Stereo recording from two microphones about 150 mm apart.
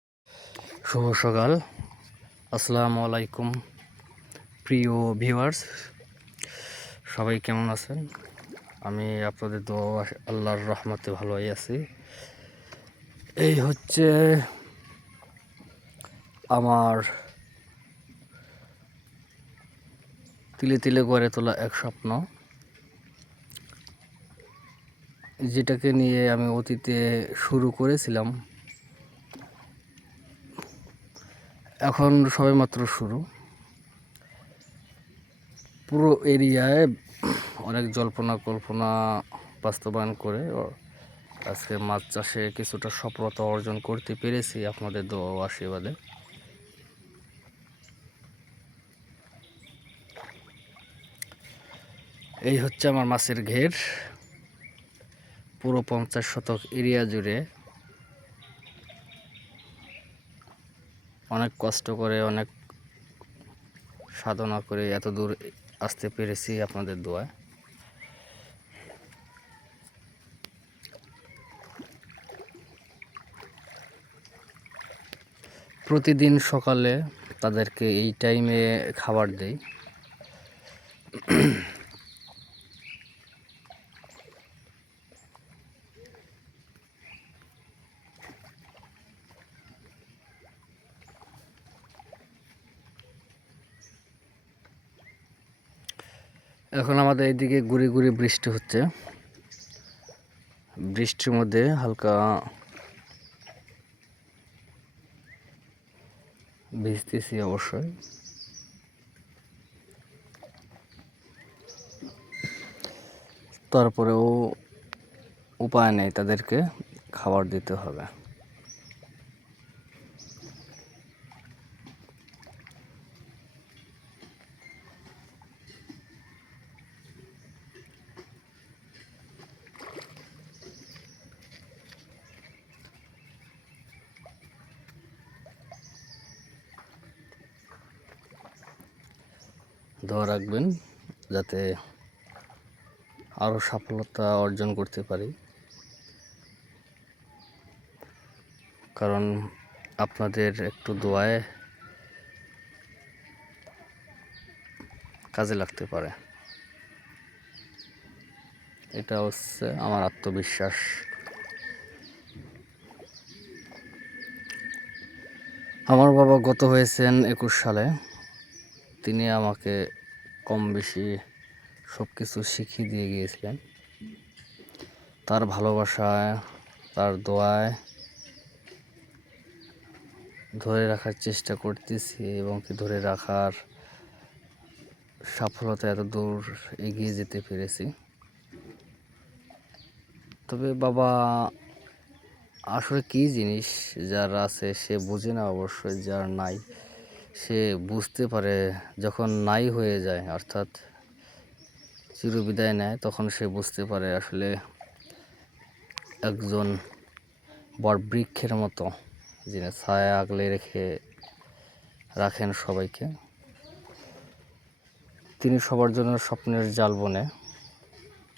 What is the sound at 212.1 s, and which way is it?
Speech, 5° right (ahead or behind).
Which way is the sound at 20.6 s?
5° right (ahead or behind).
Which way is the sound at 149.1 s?
10° right (ahead or behind).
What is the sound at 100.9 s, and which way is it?
Speech, centre (ahead or behind).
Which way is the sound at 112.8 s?
20° right (ahead or behind).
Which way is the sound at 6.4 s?
Centre (ahead or behind).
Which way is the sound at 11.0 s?
Centre (ahead or behind).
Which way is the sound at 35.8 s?
10° right (ahead or behind).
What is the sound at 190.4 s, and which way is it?
Speech, 15° right (ahead or behind).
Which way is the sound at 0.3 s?
25° right (ahead or behind).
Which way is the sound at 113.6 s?
15° right (ahead or behind).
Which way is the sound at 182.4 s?
25° right (ahead or behind).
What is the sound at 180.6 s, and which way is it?
Speech, 15° right (ahead or behind).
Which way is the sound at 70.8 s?
90° left.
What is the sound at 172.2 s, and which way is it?
Speech, 15° right (ahead or behind).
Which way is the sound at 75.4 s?
Centre (ahead or behind).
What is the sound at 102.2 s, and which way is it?
Rowboat, 15° right (ahead or behind).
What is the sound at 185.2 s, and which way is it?
Speech, 20° right (ahead or behind).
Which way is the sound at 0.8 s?
15° right (ahead or behind).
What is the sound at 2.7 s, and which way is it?
Speech, 15° right (ahead or behind).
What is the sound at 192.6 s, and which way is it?
Speech, 15° right (ahead or behind).